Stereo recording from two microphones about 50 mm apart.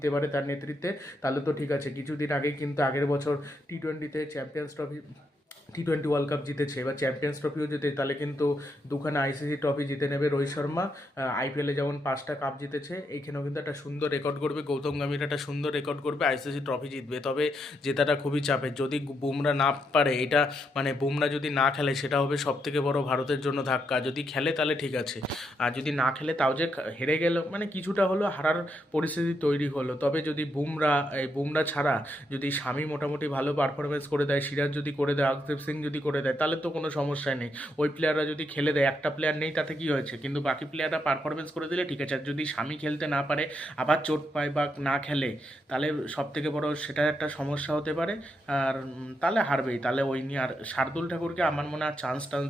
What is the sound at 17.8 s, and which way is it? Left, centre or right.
Speech, centre.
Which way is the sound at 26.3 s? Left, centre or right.
Left.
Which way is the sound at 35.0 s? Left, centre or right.
Left.